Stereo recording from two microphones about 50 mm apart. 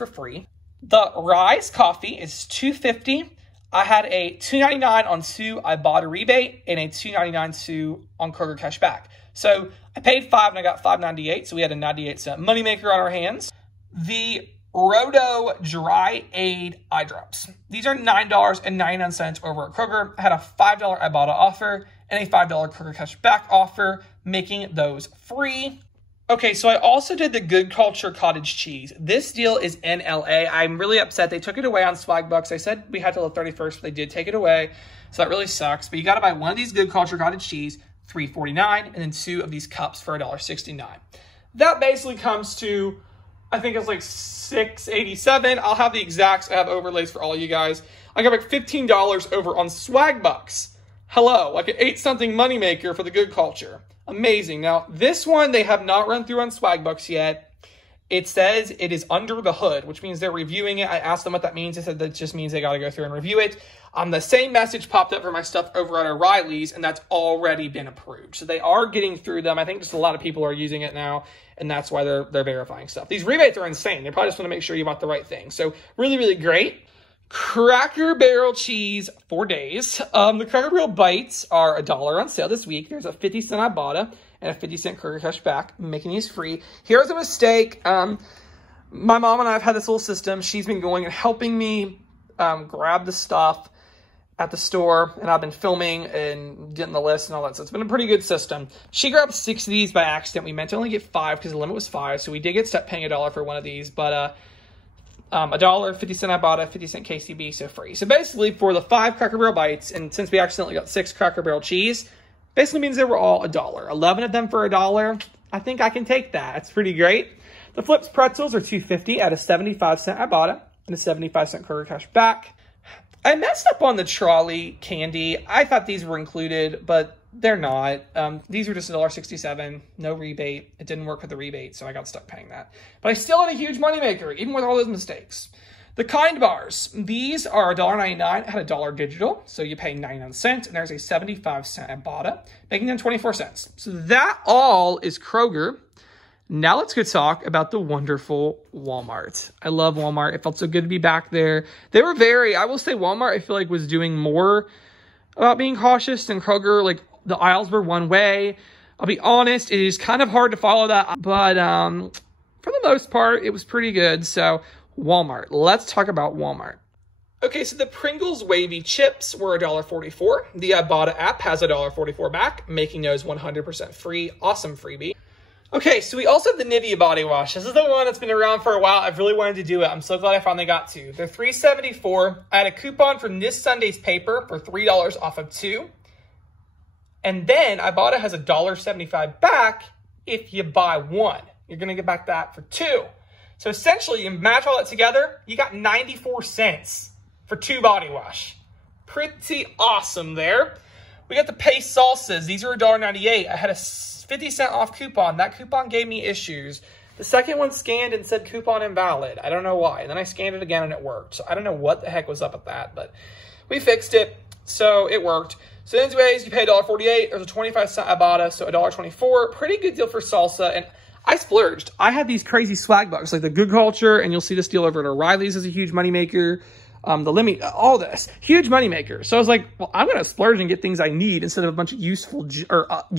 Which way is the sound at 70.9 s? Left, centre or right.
Centre.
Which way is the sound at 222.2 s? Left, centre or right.
Right.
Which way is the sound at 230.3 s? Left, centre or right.
Right.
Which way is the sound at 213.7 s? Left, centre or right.
Centre.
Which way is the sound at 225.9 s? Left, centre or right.
Right.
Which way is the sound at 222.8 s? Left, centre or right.
Right.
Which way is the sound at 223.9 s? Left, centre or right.
Right.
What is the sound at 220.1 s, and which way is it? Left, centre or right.
Speech, right.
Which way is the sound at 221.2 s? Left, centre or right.
Centre.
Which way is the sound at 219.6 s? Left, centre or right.
Centre.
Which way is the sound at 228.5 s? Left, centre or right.
Right.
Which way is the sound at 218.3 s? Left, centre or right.
Right.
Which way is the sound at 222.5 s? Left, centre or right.
Right.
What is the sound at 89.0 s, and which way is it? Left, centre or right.
A man's voice, centre.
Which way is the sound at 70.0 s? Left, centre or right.
Right.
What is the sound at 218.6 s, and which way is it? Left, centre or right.
Speech, centre.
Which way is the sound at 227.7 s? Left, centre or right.
Right.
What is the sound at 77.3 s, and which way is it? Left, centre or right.
Speech, centre.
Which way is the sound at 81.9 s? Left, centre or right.
Right.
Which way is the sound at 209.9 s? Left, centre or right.
Right.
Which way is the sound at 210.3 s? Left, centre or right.
Right.